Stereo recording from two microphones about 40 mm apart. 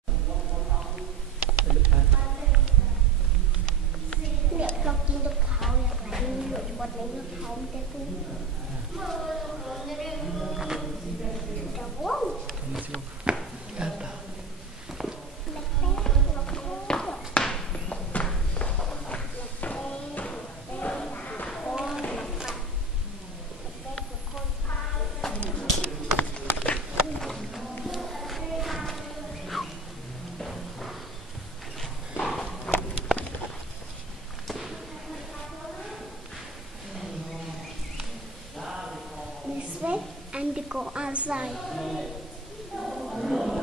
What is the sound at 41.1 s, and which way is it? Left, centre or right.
A woman's voice, right.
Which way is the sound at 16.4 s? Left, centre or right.
Centre.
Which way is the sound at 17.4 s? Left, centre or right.
Centre.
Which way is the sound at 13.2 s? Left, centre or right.
Right.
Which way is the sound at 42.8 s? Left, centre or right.
Centre.